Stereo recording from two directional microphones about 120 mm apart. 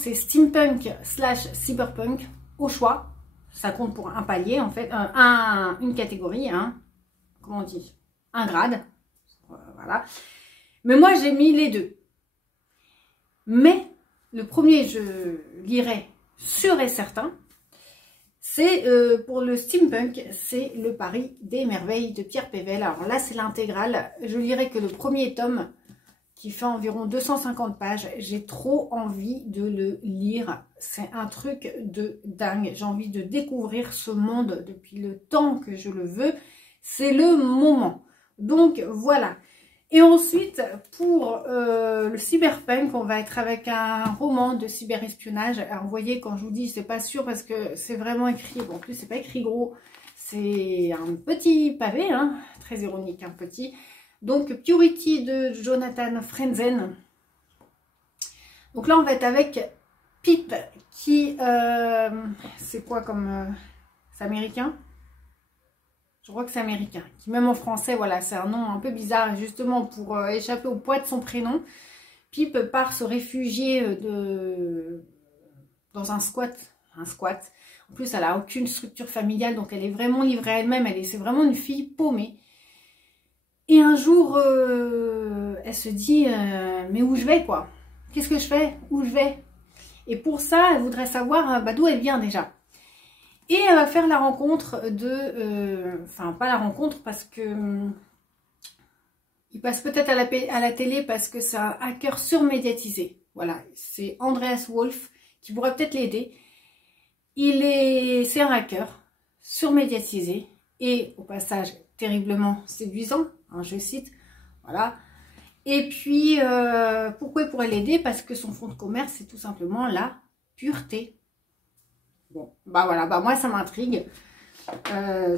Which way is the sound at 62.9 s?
10° left (ahead or behind).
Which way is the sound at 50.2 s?
15° left (ahead or behind).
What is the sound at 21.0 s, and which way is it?
Speech, 15° left (ahead or behind).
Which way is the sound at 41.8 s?
15° left (ahead or behind).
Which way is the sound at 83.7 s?
15° left (ahead or behind).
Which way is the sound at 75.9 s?
10° left (ahead or behind).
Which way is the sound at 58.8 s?
15° left (ahead or behind).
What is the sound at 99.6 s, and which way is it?
A woman's voice, 15° left (ahead or behind).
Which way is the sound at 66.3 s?
15° left (ahead or behind).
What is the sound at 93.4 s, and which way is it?
A woman's voice, 15° left (ahead or behind).